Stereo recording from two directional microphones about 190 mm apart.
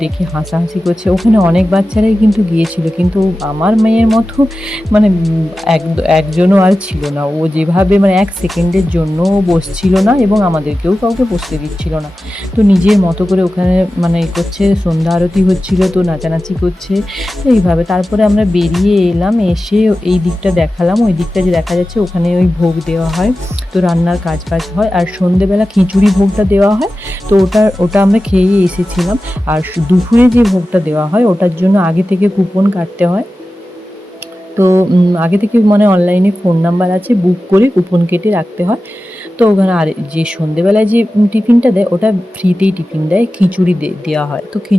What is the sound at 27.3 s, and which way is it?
Speech, centre (ahead or behind).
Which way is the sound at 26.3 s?
15° right (ahead or behind).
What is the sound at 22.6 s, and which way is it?
Speech, centre (ahead or behind).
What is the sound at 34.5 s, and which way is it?
Speech, 15° right (ahead or behind).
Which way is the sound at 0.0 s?
5° right (ahead or behind).